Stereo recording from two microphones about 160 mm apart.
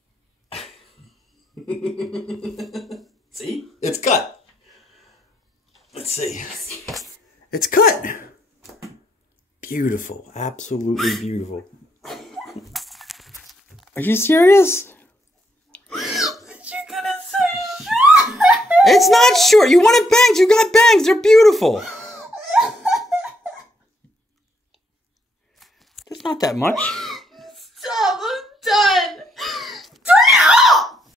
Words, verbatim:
See? It's cut. Let's see. It's cut. Beautiful. Absolutely beautiful. Are you serious? What you gonna say? It's not short. You wanted bangs. You got bangs. They're beautiful. That's not that much. Stop. I'm done.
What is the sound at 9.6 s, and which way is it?
Speech, 60° left (ahead or behind).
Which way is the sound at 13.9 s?
15° left (ahead or behind).